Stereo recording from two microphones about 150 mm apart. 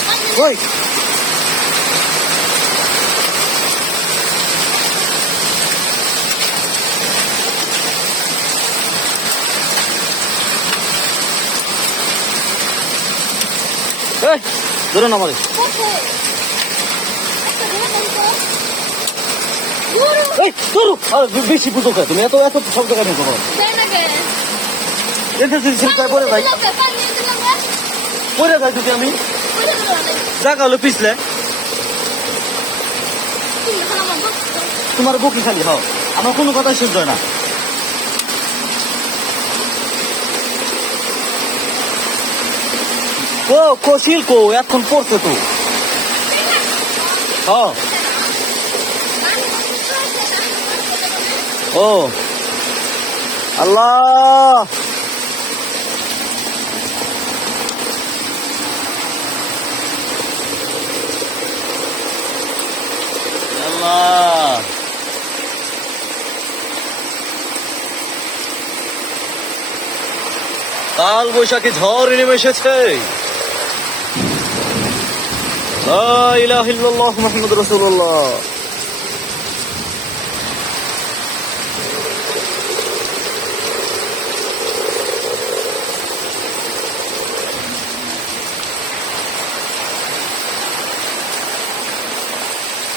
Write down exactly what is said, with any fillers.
Hoy! Hey, ধরো না আমারে। এই ধরো, আর বেশি বুঝো কে তুমি? এত এত শব্দ কেন করো? দেয় না কে? এটা সিল কাই পড়ে ভাই। পড়ে ভাই তুমি আমি। জায়গা হলো পিছলে। তোমার বকি খালি হও, আমার কোনো কথা শুনতে হয় না। ও কশিল কো এখন পড়ছে তো। হ্যাঁ ও আল্লাহ, আল্লাহ কাল বৈশাখী ঝড় নেমে এসেছে। লা ইলাহা ইল্লাল্লাহ মুহাম্মাদুর রাসূলুল্লাহ।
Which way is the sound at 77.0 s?
20° left (ahead or behind).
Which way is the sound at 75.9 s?
5° left (ahead or behind).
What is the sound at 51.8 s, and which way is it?
Speech, 5° right (ahead or behind).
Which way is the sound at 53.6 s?
15° left (ahead or behind).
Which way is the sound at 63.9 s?
Centre (ahead or behind).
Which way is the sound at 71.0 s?
Centre (ahead or behind).